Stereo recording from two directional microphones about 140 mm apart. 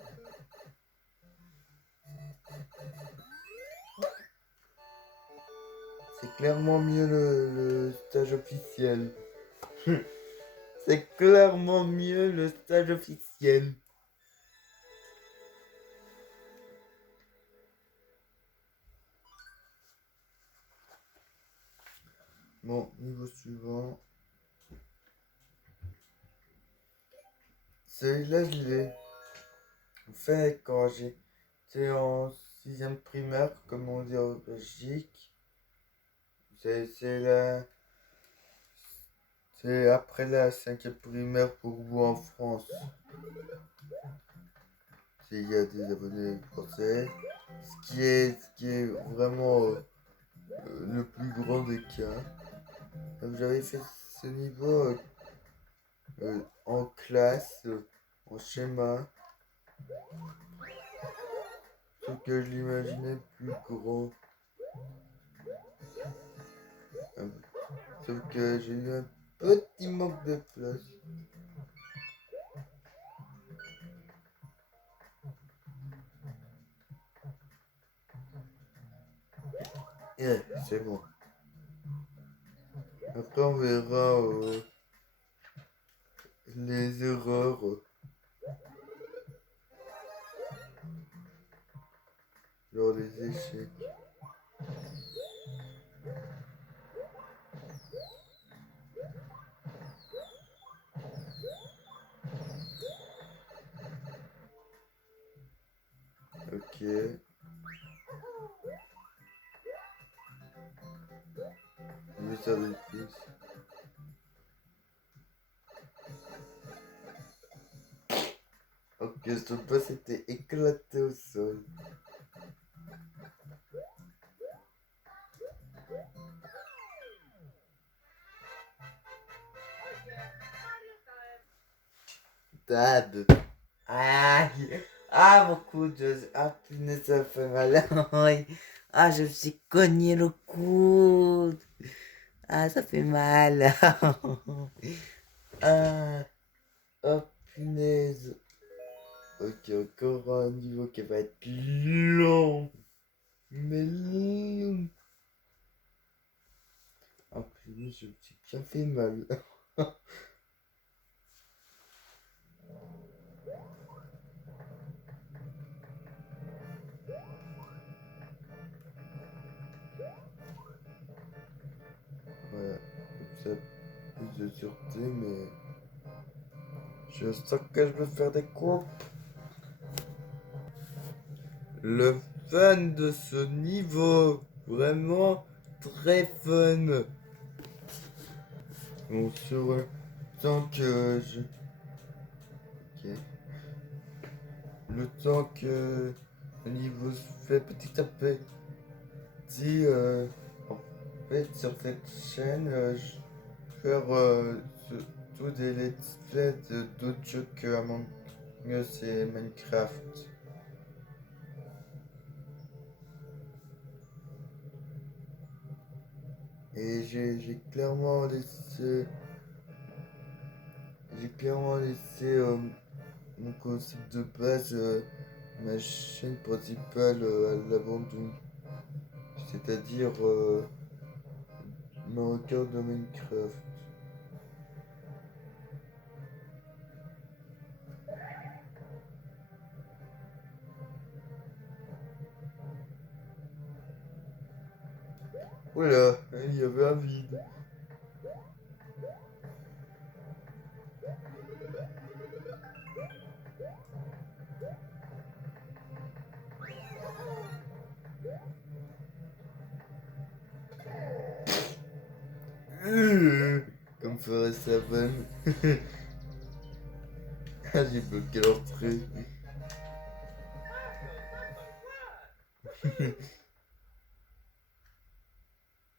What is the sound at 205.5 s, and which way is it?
Speech, 90° left.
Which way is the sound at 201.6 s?
90° left.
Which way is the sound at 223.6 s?
90° left.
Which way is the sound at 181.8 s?
90° left.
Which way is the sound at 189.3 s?
90° left.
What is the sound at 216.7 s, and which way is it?
Speech, 90° left.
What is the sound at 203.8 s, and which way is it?
Speech, 90° left.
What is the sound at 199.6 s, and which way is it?
Speech, 90° left.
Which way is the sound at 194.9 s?
90° left.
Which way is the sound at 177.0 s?
90° left.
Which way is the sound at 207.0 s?
90° left.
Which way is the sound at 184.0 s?
90° left.